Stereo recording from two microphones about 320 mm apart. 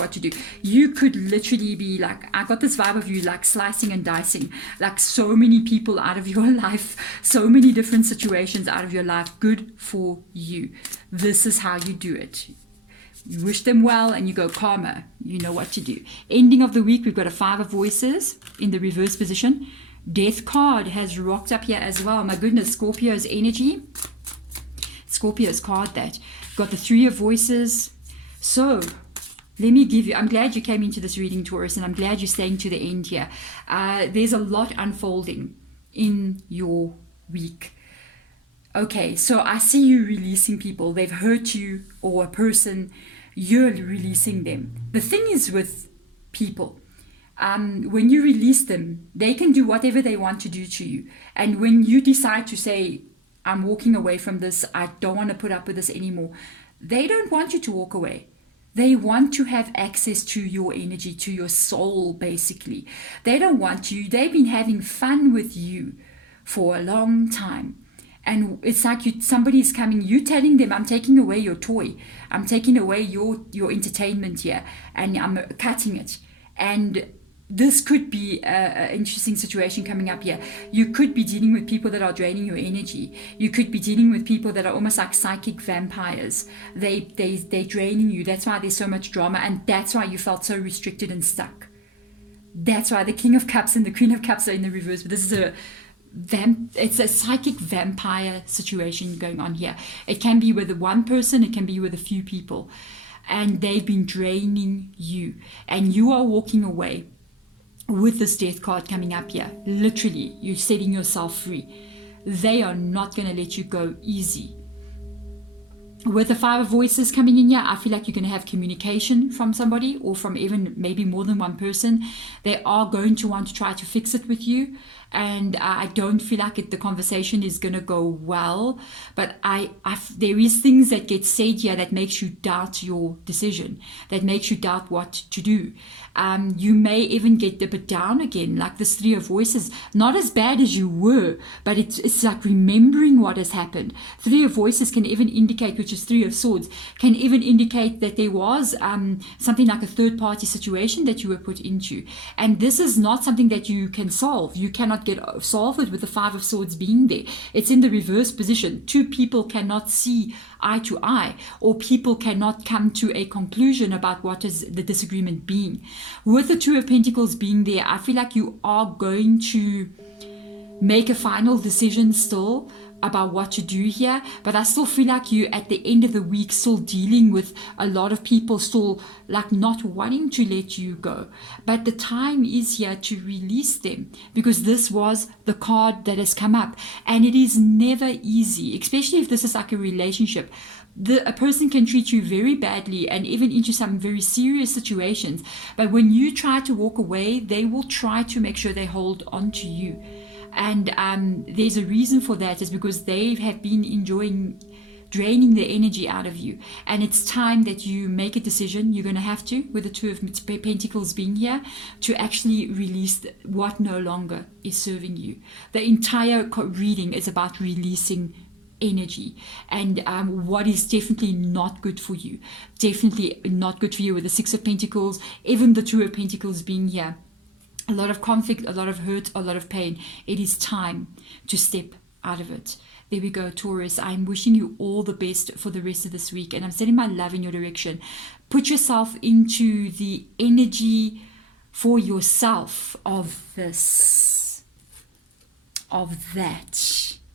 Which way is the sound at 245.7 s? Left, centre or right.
Right.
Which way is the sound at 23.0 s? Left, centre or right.
Right.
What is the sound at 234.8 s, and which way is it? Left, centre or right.
Speech, right.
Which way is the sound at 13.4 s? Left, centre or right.
Right.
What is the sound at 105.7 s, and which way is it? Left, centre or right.
A woman's voice, right.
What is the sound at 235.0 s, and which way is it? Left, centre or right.
Speech, centre.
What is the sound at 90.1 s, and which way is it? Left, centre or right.
Speech, right.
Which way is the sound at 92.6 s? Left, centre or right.
Right.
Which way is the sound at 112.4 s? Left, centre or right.
Centre.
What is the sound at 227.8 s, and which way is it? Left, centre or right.
Speech, centre.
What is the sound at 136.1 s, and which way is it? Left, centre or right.
A woman's voice, centre.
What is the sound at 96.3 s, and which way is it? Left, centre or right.
A woman's voice, right.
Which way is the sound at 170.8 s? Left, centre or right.
Centre.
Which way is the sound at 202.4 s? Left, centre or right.
Centre.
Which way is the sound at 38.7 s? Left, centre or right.
Right.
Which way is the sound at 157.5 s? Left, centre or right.
Centre.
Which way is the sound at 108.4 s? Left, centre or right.
Right.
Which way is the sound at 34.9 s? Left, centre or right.
Right.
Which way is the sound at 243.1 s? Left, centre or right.
Right.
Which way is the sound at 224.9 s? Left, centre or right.
Centre.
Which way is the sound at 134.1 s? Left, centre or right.
Centre.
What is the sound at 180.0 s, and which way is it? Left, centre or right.
A woman's voice, centre.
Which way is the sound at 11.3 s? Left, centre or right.
Right.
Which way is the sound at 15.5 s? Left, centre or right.
Right.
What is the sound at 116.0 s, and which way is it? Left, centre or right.
A woman's voice, centre.